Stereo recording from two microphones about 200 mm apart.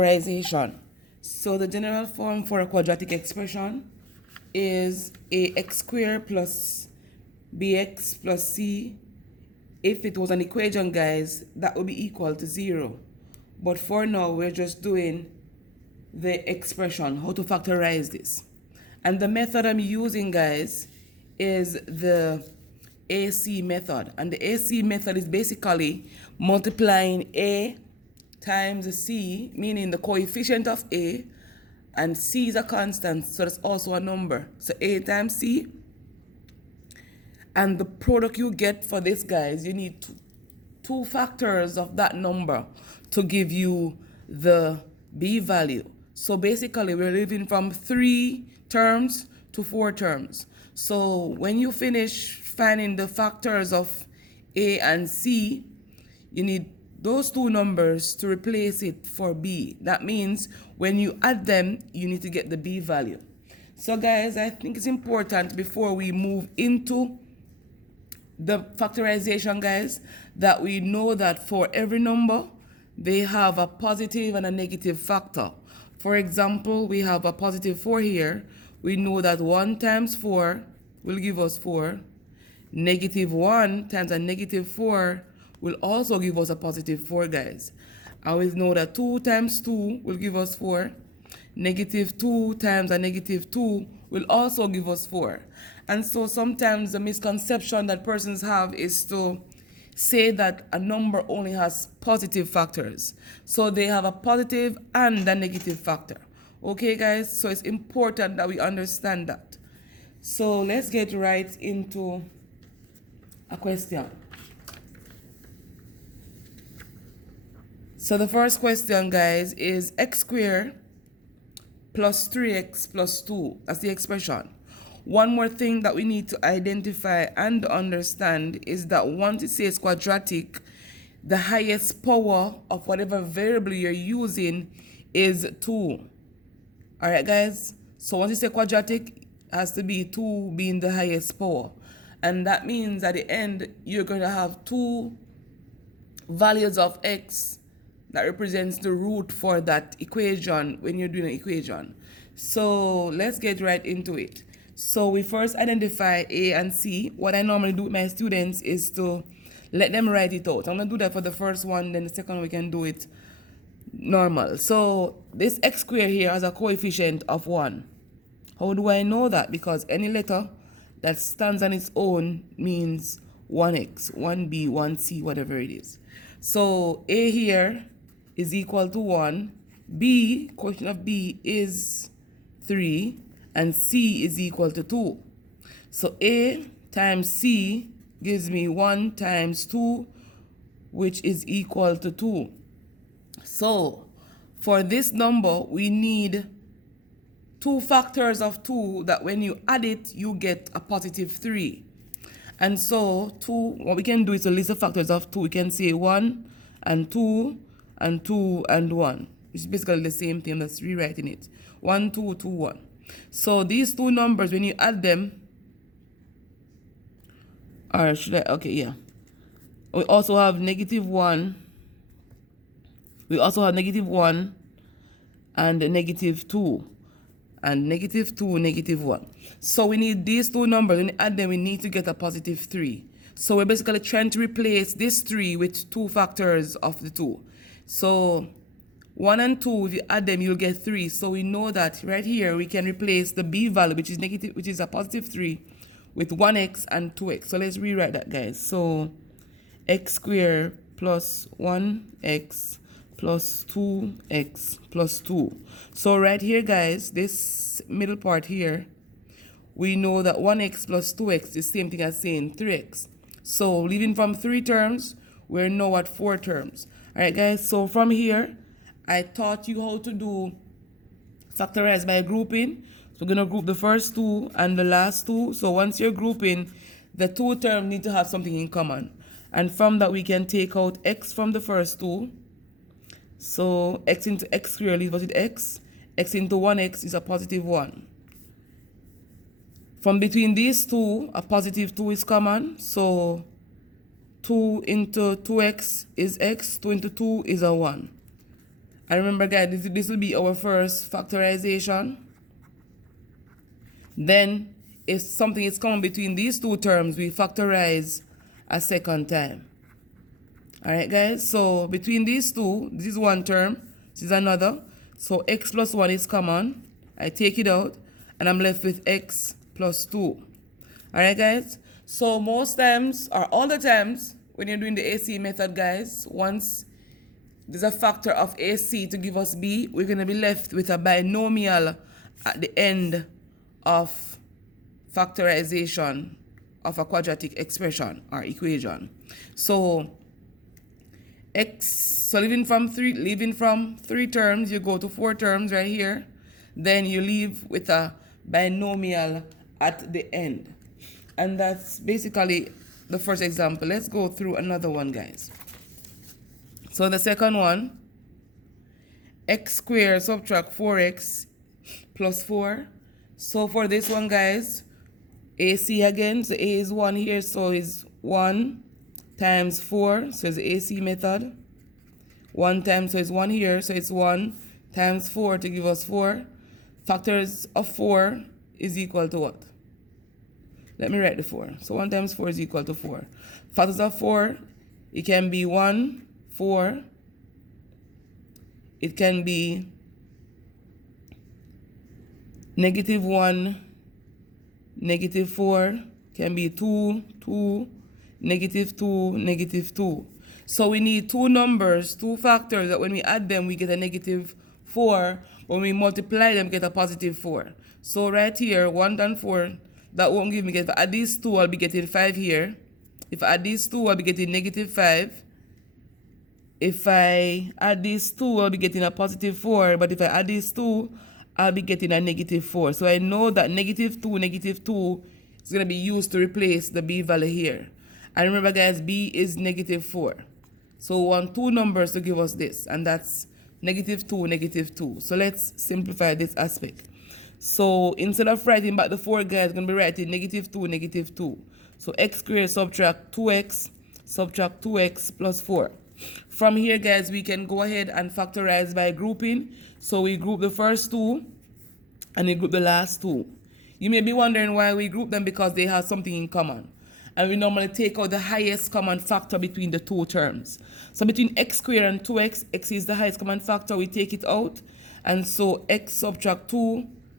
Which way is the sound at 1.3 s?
55° left (ahead or behind).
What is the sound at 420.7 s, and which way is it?
Speech, 35° left (ahead or behind).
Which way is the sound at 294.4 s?
35° left (ahead or behind).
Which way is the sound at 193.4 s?
50° left (ahead or behind).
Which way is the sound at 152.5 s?
45° left (ahead or behind).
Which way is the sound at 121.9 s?
50° left (ahead or behind).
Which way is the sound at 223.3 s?
35° left (ahead or behind).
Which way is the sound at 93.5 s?
45° left (ahead or behind).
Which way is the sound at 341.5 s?
45° left (ahead or behind).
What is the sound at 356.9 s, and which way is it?
Speech, 45° left (ahead or behind).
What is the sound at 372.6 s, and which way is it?
Speech, 35° left (ahead or behind).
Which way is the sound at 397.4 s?
35° left (ahead or behind).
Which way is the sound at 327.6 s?
50° left (ahead or behind).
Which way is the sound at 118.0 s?
40° left (ahead or behind).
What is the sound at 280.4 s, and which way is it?
Speech, 35° left (ahead or behind).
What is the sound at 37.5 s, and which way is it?
A woman's voice, 55° left (ahead or behind).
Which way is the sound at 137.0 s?
45° left (ahead or behind).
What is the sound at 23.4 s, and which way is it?
A woman's voice, 50° left (ahead or behind).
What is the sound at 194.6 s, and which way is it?
A woman's voice, 45° left (ahead or behind).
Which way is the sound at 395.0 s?
35° left (ahead or behind).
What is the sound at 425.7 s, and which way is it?
Speech, 45° left (ahead or behind).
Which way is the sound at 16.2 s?
55° left (ahead or behind).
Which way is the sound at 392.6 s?
35° left (ahead or behind).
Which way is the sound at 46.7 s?
50° left (ahead or behind).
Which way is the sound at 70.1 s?
45° left (ahead or behind).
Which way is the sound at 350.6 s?
35° left (ahead or behind).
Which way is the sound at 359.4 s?
50° left (ahead or behind).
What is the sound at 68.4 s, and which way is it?
A man's voice, 50° left (ahead or behind).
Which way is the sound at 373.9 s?
40° left (ahead or behind).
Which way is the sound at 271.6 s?
40° left (ahead or behind).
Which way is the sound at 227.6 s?
45° left (ahead or behind).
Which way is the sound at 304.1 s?
40° left (ahead or behind).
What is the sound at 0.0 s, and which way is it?
A woman's voice, 30° left (ahead or behind).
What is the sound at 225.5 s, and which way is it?
A man's voice, 40° left (ahead or behind).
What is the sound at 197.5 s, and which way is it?
A woman's voice, 45° left (ahead or behind).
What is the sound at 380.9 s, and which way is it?
Speech, 40° left (ahead or behind).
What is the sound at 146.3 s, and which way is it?
Speech, 50° left (ahead or behind).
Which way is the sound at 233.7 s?
45° left (ahead or behind).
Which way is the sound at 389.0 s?
40° left (ahead or behind).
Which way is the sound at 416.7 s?
40° left (ahead or behind).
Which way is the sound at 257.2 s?
40° left (ahead or behind).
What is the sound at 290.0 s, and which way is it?
Speech, 35° left (ahead or behind).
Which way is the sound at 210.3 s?
45° left (ahead or behind).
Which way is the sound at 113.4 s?
40° left (ahead or behind).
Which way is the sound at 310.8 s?
40° left (ahead or behind).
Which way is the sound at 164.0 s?
40° left (ahead or behind).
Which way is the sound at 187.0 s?
40° left (ahead or behind).